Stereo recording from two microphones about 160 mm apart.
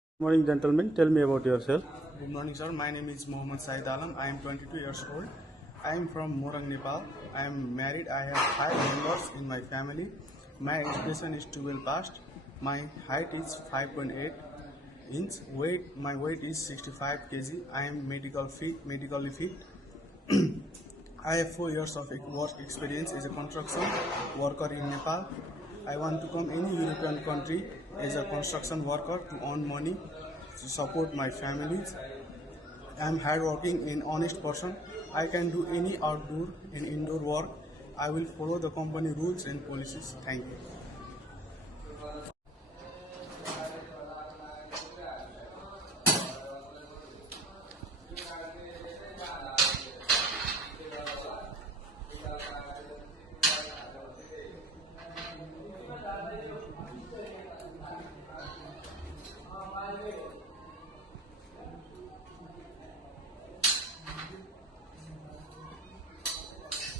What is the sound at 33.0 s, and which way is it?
Speech, 20° left (ahead or behind).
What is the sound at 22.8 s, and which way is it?
Speech, 20° left (ahead or behind).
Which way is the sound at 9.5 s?
20° left (ahead or behind).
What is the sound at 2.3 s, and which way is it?
Speech, 20° left (ahead or behind).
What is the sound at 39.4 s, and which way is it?
Speech, 20° left (ahead or behind).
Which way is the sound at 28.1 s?
20° left (ahead or behind).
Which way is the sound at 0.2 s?
5° left (ahead or behind).